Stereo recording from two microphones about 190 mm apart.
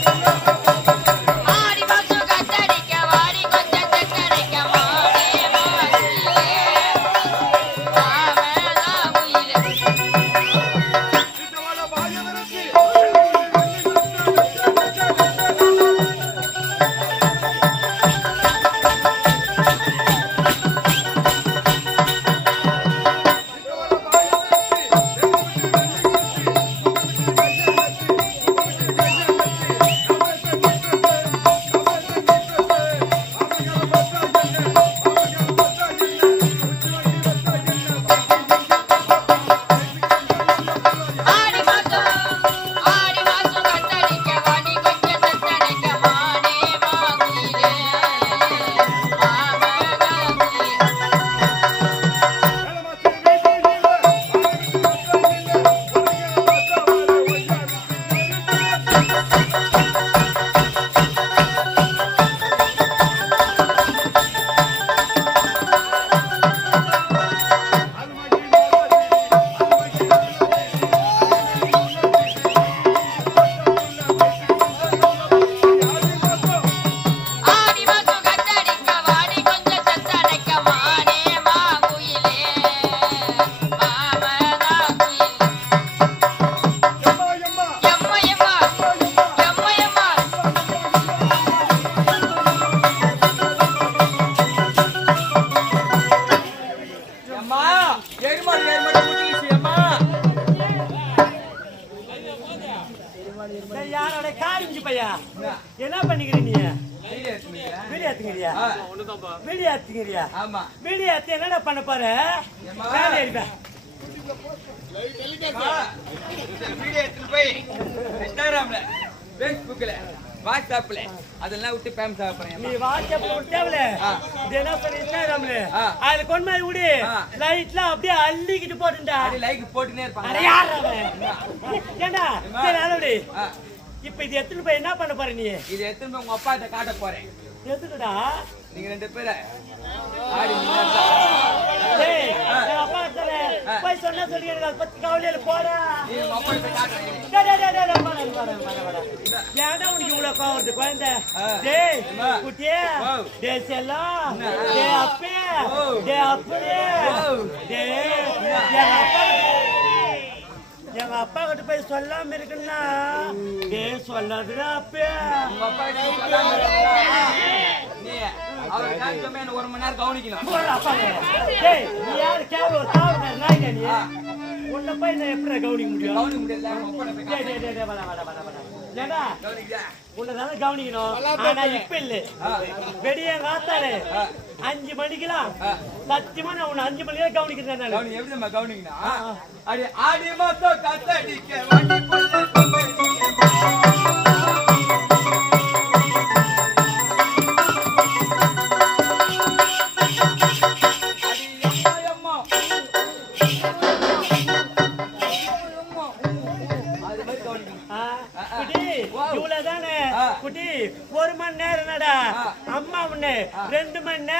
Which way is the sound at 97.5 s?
10° right (ahead or behind).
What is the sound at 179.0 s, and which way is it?
A man's voice, centre (ahead or behind).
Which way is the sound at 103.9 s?
Centre (ahead or behind).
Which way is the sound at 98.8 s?
Centre (ahead or behind).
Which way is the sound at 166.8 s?
35° left (ahead or behind).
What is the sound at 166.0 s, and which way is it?
Speech, 30° left (ahead or behind).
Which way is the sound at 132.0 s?
Centre (ahead or behind).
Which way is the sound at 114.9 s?
35° left (ahead or behind).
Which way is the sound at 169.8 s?
5° right (ahead or behind).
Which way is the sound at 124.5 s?
Centre (ahead or behind).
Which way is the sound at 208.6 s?
Centre (ahead or behind).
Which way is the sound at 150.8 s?
Centre (ahead or behind).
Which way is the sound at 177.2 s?
5° left (ahead or behind).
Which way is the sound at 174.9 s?
10° left (ahead or behind).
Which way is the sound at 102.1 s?
35° left (ahead or behind).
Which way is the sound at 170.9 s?
40° right (ahead or behind).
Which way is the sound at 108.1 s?
15° left (ahead or behind).